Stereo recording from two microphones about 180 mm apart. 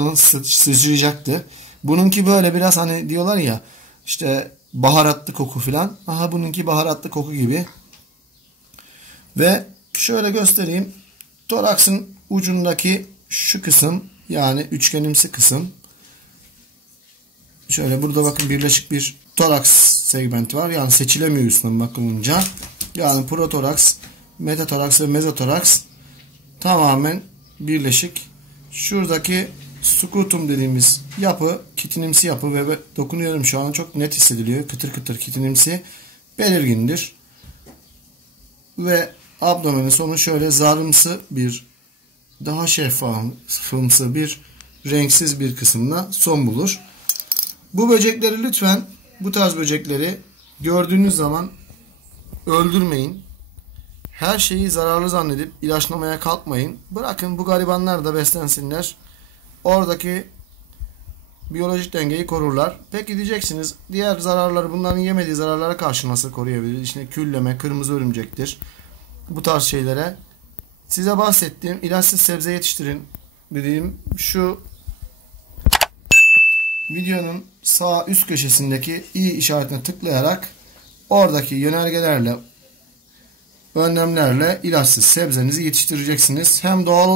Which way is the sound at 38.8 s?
55° right (ahead or behind).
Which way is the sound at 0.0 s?
45° right (ahead or behind).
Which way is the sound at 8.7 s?
40° right (ahead or behind).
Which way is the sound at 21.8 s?
55° right (ahead or behind).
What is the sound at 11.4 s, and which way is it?
Speech, 45° right (ahead or behind).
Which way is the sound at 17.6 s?
55° right (ahead or behind).